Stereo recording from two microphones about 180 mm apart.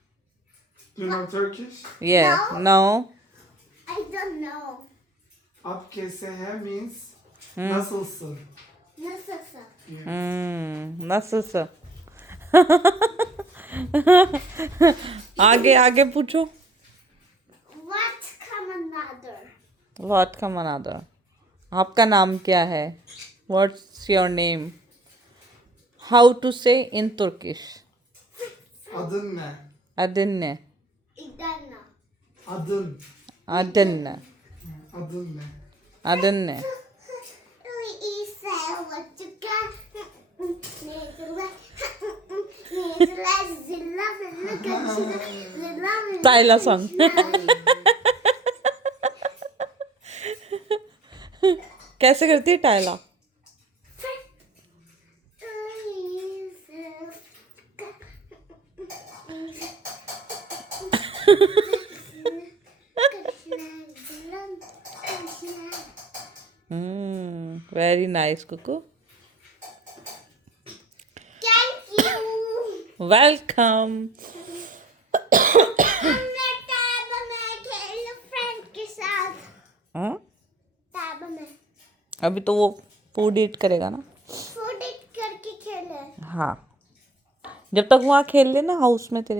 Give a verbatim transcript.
You know Turkish? Yeah. No. no. I don't know. Apkesehe means hmm. nasılsın? Nasılsın? Yes. Hmm. Nasılsın? आगे आगे पूछो. What come another? What come another? आपका नाम क्या है? What's your name? How to say in Turkish? Adın ne? Adın ne? İdana. Adın. Adın ne? Adın ne? Adın ne? Tayla song. कैसे करती है टायला? Hmm, very nice, Cuckoo. Thank you. Welcome. हाँ? अभी तो वो फूड ईट करेगा ना? फूड ईट करके खेले। हाँ, जब तक वहाँ खेल ले ना हाउस में तेरे।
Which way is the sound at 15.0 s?
35° right (ahead or behind).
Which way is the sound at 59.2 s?
25° right (ahead or behind).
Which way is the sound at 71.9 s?
40° right (ahead or behind).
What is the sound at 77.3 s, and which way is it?
Child singing, 15° right (ahead or behind).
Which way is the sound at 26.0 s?
25° right (ahead or behind).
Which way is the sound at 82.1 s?
Centre (ahead or behind).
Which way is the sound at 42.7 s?
35° right (ahead or behind).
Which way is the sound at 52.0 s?
35° right (ahead or behind).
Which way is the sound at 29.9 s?
20° right (ahead or behind).